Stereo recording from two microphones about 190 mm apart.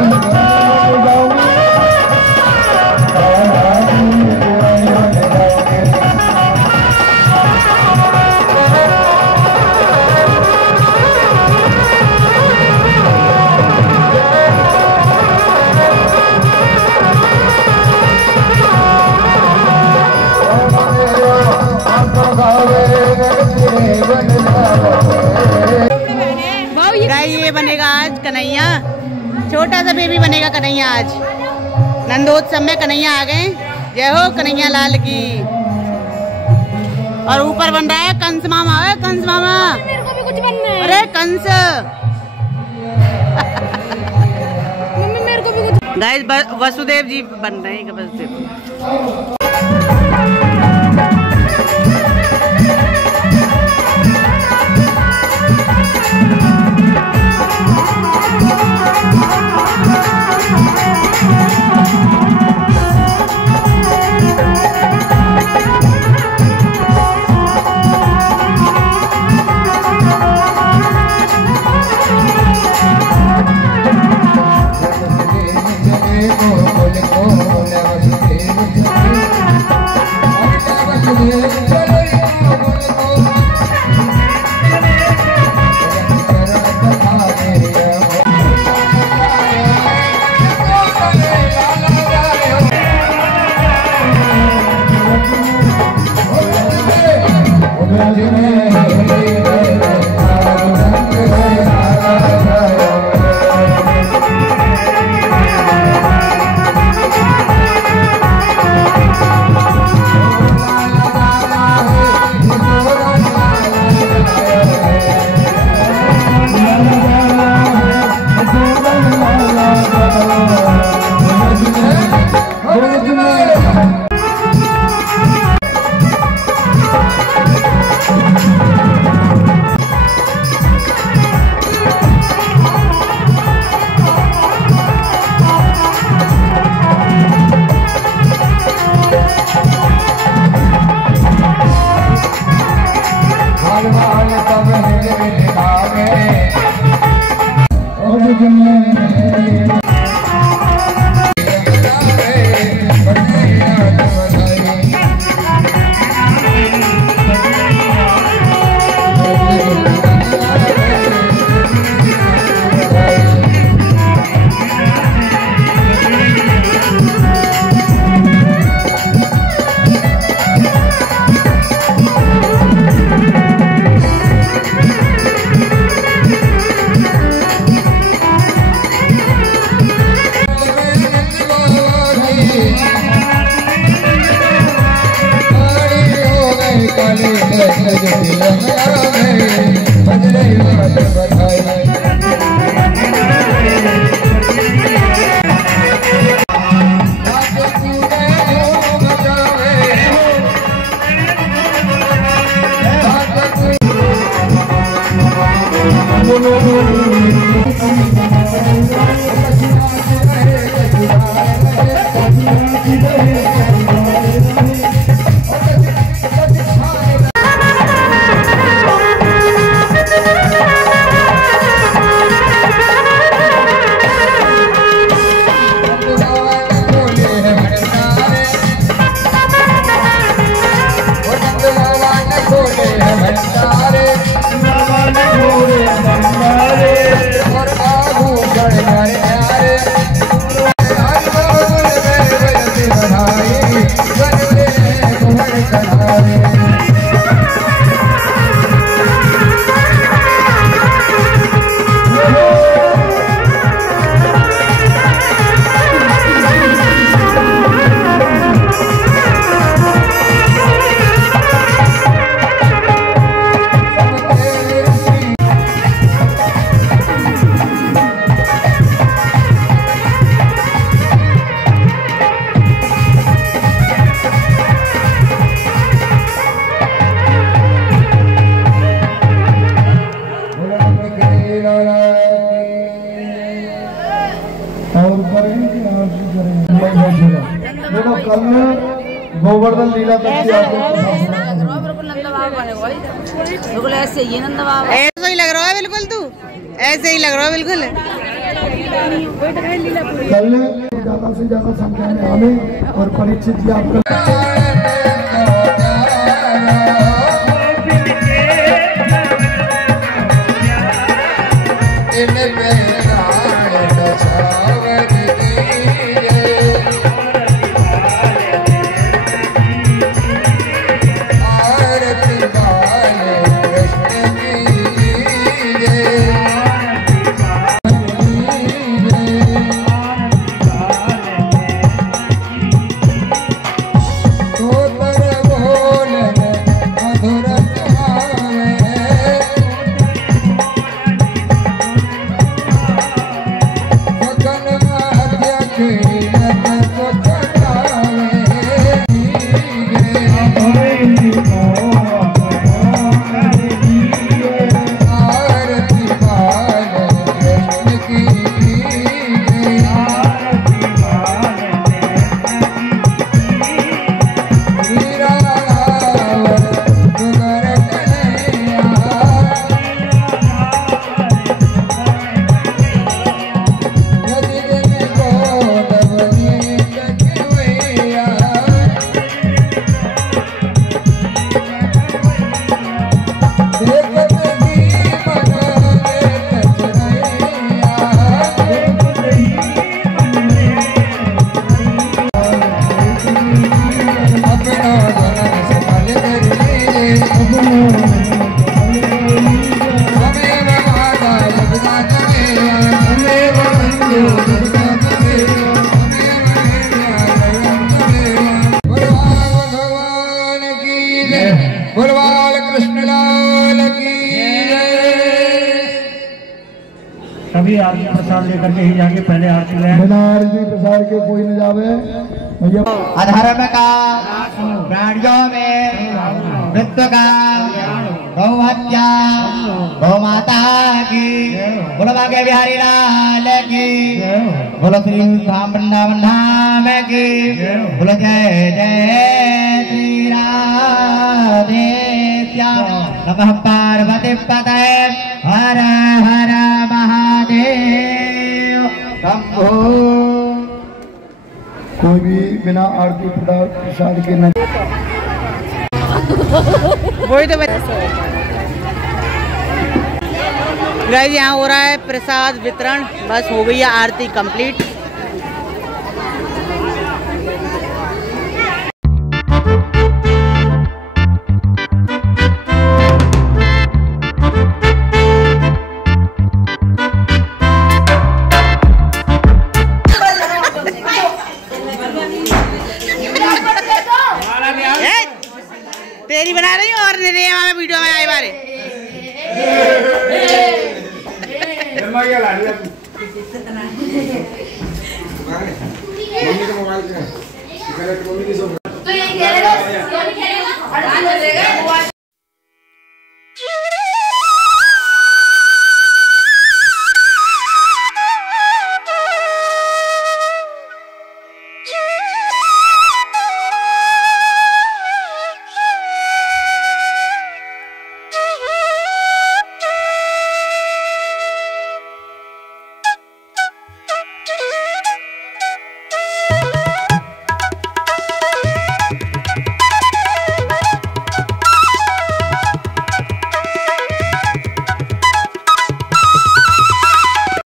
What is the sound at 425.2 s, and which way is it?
A man's voice, 40° left (ahead or behind).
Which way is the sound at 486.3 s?
15° left (ahead or behind).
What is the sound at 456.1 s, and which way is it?
Music, 20° left (ahead or behind).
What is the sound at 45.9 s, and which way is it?
Music, 10° right (ahead or behind).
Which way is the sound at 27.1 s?
10° right (ahead or behind).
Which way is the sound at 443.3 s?
40° left (ahead or behind).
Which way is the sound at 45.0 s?
40° left (ahead or behind).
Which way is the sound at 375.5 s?
40° right (ahead or behind).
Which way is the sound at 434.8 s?
30° left (ahead or behind).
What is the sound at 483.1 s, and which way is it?
Chatter, centre (ahead or behind).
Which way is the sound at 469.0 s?
Centre (ahead or behind).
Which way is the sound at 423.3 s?
15° left (ahead or behind).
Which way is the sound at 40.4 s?
35° left (ahead or behind).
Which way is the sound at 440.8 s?
30° left (ahead or behind).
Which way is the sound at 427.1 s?
50° left (ahead or behind).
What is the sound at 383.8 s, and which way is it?
Music, 15° right (ahead or behind).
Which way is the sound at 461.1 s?
5° right (ahead or behind).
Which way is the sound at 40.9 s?
10° left (ahead or behind).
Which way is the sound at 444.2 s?
40° left (ahead or behind).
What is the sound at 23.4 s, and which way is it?
Music, 25° right (ahead or behind).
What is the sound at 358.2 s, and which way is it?
Music, 15° right (ahead or behind).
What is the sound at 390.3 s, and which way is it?
Music, 20° right (ahead or behind).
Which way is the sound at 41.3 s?
5° right (ahead or behind).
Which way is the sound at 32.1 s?
Centre (ahead or behind).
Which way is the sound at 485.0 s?
5° left (ahead or behind).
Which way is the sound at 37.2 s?
5° right (ahead or behind).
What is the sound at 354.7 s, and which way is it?
Music, 15° right (ahead or behind).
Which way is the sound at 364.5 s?
15° right (ahead or behind).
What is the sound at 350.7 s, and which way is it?
Music, 15° right (ahead or behind).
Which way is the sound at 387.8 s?
20° right (ahead or behind).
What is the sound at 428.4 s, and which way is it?
A man's voice, 30° left (ahead or behind).